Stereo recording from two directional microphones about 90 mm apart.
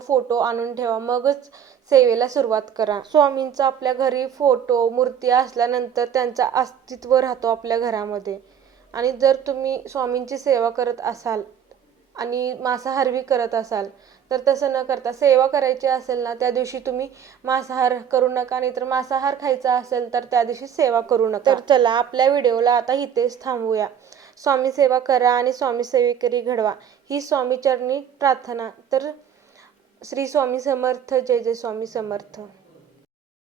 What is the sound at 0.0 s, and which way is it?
A woman's voice, 40° right (ahead or behind).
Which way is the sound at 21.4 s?
55° right (ahead or behind).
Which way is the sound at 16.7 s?
35° right (ahead or behind).